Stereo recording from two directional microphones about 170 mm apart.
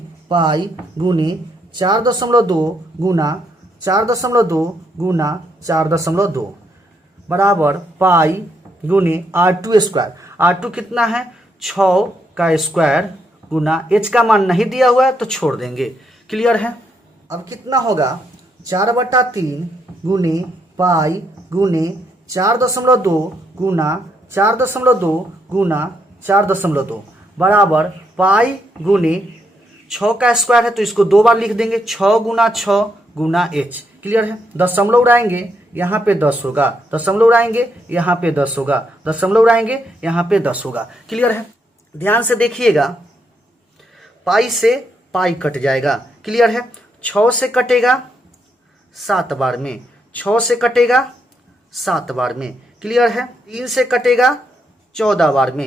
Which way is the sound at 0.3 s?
30° right (ahead or behind).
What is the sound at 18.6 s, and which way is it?
A man's voice, 20° right (ahead or behind).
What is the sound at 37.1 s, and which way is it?
A man's voice, 10° right (ahead or behind).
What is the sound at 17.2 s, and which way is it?
Speech, 20° right (ahead or behind).